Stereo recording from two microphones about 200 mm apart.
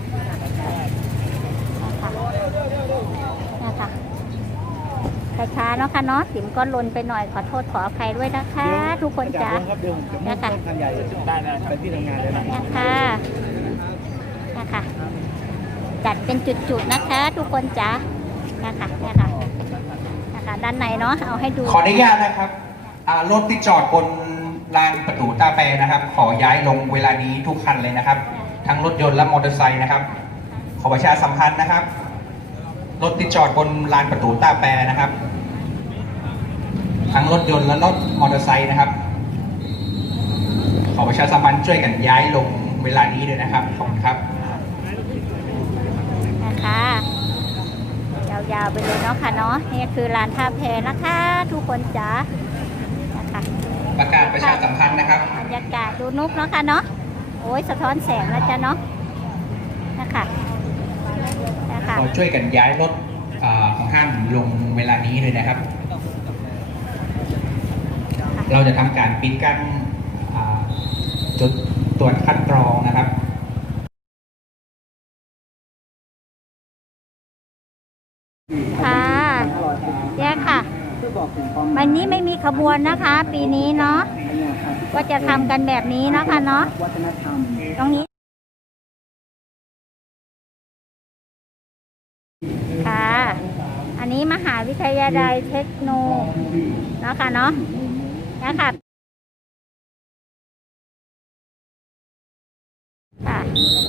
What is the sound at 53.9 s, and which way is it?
Speech, 50° right (ahead or behind).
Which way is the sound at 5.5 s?
10° right (ahead or behind).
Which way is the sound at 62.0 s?
55° right (ahead or behind).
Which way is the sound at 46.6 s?
Centre (ahead or behind).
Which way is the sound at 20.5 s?
5° left (ahead or behind).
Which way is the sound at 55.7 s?
5° right (ahead or behind).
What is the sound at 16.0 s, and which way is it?
Speech, centre (ahead or behind).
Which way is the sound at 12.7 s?
5° left (ahead or behind).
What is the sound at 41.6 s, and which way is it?
A man's voice, 15° left (ahead or behind).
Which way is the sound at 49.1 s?
Centre (ahead or behind).